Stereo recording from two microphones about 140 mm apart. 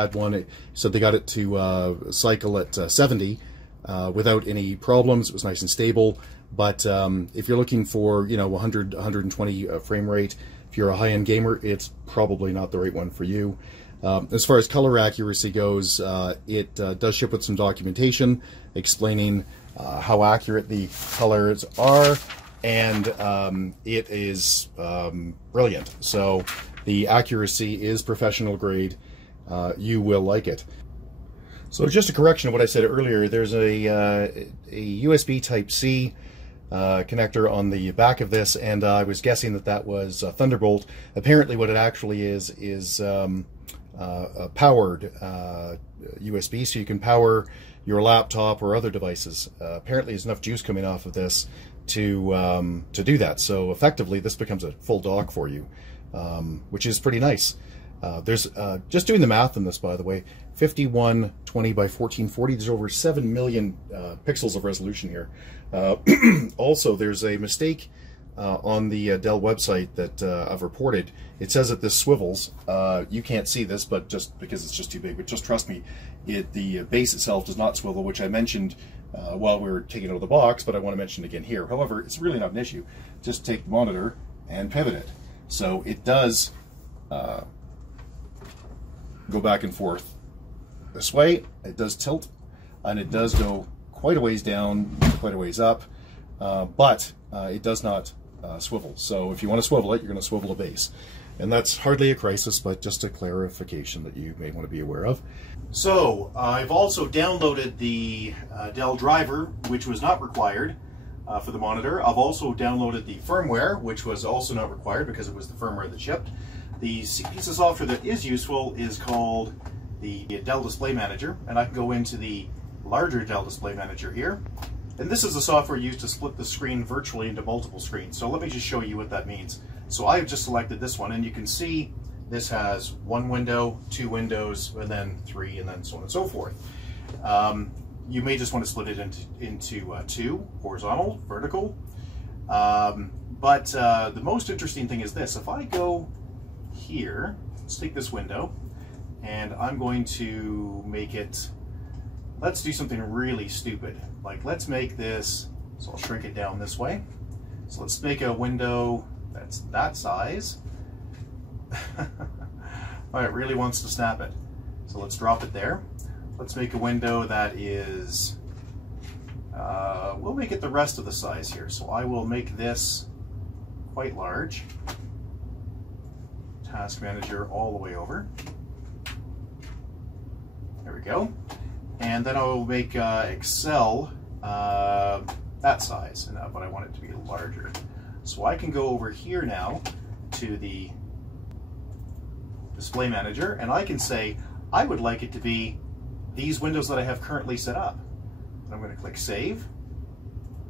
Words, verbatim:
had one. It, so they got it to uh, cycle at uh, seventy uh, without any problems. It was nice and stable. But um, if you're looking for, you know, one hundred, one twenty uh, frame rate, if you're a high-end gamer, it's probably not the right one for you. Um, as far as color accuracy goes, uh, it uh, does ship with some documentation explaining uh, how accurate the colors are, and um, it is um, brilliant. So the accuracy is professional grade. Uh, you will like it. So just a correction of what I said earlier, there's a, uh, a U S B Type-C uh, connector on the back of this, and uh, I was guessing that that was a Thunderbolt. Apparently what it actually is is um, uh, a powered uh, U S B, so you can power your laptop or other devices. Uh, apparently there's enough juice coming off of this to, um, to do that, so effectively this becomes a full dock for you, um, which is pretty nice. Uh, there's, uh, just doing the math on this, by the way, fifty-one twenty by fourteen forty, there's over seven million uh, pixels of resolution here. Uh, also, there's a mistake uh, on the uh, Dell website that uh, I've reported. It says that this swivels. Uh, you can't see this, but just because it's just too big, but just trust me, it, the base itself does not swivel, which I mentioned uh, while we were taking it out of the box, but I want to mention it again here. However, it's really not an issue. Just take the monitor and pivot it. So it does uh, go back and forth this way. It does tilt, and it does go quite a ways down, quite a ways up, uh, but uh, it does not uh, swivel. So if you want to swivel it, you're going to swivel a base. And that's hardly a crisis, but just a clarification that you may want to be aware of. So uh, I've also downloaded the uh, Dell driver, which was not required uh, for the monitor. I've also downloaded the firmware, which was also not required because it was the firmware that shipped. The piece of software that is useful is called the Dell Display Manager, and I can go into the larger Dell Display Manager here. And this is the software used to split the screen virtually into multiple screens. So let me just show you what that means. So I've just selected this one, and you can see this has one window, two windows, and then three, and then so on and so forth. Um, you may just want to split it into, into uh, two, horizontal, vertical. Um, but uh, the most interesting thing is this. If I go here, let's take this window, and I'm going to make it, let's do something really stupid. Like let's make this, so I'll shrink it down this way. So let's make a window that's that size. Oh, it really wants to snap it. So let's drop it there. Let's make a window that is, uh, we'll make it the rest of the size here. So I will make this quite large. Task Manager all the way over. There we go. And then I will make uh, Excel uh, that size, and, uh, but I want it to be larger. So I can go over here now to the Display Manager, and I can say I would like it to be these windows that I have currently set up. And I'm going to click Save.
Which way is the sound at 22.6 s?
55° right (ahead or behind).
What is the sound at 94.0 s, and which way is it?
Speech, 45° right (ahead or behind).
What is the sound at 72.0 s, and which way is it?
Speech, 55° right (ahead or behind).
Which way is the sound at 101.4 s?
70° right (ahead or behind).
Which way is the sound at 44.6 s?
55° right (ahead or behind).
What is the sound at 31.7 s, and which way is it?
Speech, 55° right (ahead or behind).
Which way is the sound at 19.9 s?
45° right (ahead or behind).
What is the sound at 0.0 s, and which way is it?
Speech, 40° right (ahead or behind).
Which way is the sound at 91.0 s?
50° right (ahead or behind).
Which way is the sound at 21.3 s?
35° right (ahead or behind).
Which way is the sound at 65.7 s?
90° right.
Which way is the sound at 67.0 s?
75° right (ahead or behind).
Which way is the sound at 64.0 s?
80° right.